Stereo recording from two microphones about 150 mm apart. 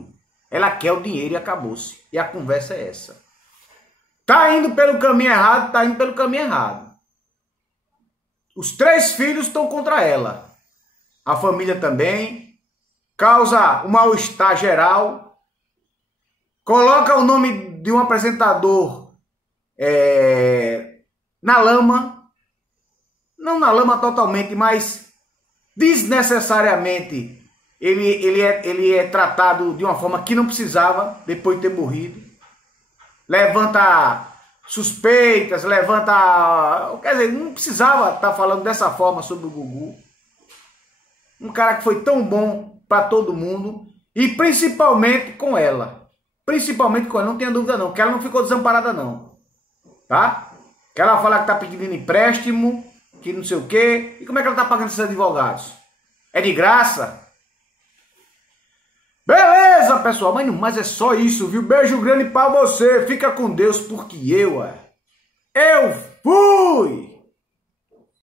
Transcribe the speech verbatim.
Ela quer o dinheiro e acabou-se. E a conversa é essa. Tá indo pelo caminho errado, tá indo pelo caminho errado. Os três filhos estão contra ela. A família também. Causa um mal-estar geral. Coloca o nome de um apresentador é, na lama. Não na lama totalmente, mas desnecessariamente. Ele, ele, é, ele é tratado de uma forma que não precisava, depois de ter morrido. Levanta suspeitas, levanta... Quer dizer, não precisava estar falando dessa forma sobre o Gugu. Um cara que foi tão bom para todo mundo, e principalmente com ela. Principalmente com ela, não tenha dúvida não, que ela não ficou desamparada não. Tá? Que ela fala que tá pedindo empréstimo, que não sei o quê. E como é que ela tá pagando esses advogados? É de graça? Beleza, pessoal, mas, mas é só isso, viu? Beijo grande pra você, fica com Deus, porque eu, é, eu fui!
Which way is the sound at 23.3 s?
5° left (ahead or behind).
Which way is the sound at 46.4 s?
10° left (ahead or behind).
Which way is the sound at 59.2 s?
5° left (ahead or behind).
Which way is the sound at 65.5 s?
10° left (ahead or behind).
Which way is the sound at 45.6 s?
10° left (ahead or behind).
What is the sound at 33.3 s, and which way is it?
Speech, 10° left (ahead or behind).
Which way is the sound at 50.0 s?
10° left (ahead or behind).